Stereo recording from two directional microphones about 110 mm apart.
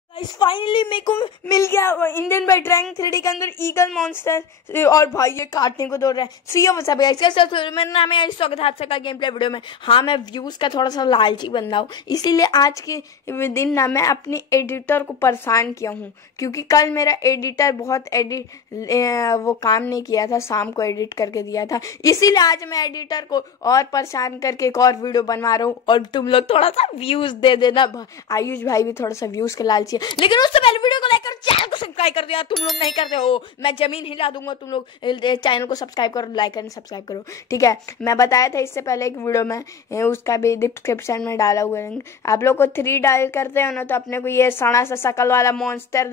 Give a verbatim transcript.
Guys finally मेरे को मिल गया Indian bite rank three D के अंदर ईगल मॉन्स्टर, और भाई ये काटने को दौड़ रहा है। सो ये व्हाट्स अप गाइस, कैसे हो? मेरा नाम है, स्वागत है आप सबका गेम प्ले वीडियो में। हाँ, मैं व्यूज का थोड़ा सा लालची बंदा हूँ, इसीलिए आज के दिन ना मैं अपने एडिटर को परेशान किया हूँ, क्योंकि कल मेरा एडिटर बहुत एडिट वो काम नहीं किया था, शाम को एडिट करके दिया था, इसीलिए आज मैं एडिटर को और परेशान करके एक और वीडियो बनवा रहा हूँ। और तुम लोग थोड़ा सा व्यूज दे देना, आयुष भाई भी थोड़ा सा व्यूज के लालची, लेकिन उससे पहले वीडियो को लाइक करो, चैनल को सब्सक्राइब कर दो यार, तुम लोग नहीं करते हो, मैं जमीन हिला दूंगा। तुम लोग चैनल को सब्सक्राइब करो, लाइक एंड सब्सक्राइब करो, ठीक है। मैं बताया था इससे पहले एक वीडियो में, उसका भी डिस्क्रिप्शन में डाला हुआ लिंक। आप लोग को थ्री डायल करते हो ना, तो अपने को ये सड़ा सा शकल वाला मॉन्स्टर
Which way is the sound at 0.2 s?
45° left (ahead or behind).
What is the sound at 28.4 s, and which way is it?
Speech, 25° left (ahead or behind).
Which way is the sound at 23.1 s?
35° left (ahead or behind).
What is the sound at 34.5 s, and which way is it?
A woman's voice, 45° left (ahead or behind).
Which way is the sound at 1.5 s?
25° left (ahead or behind).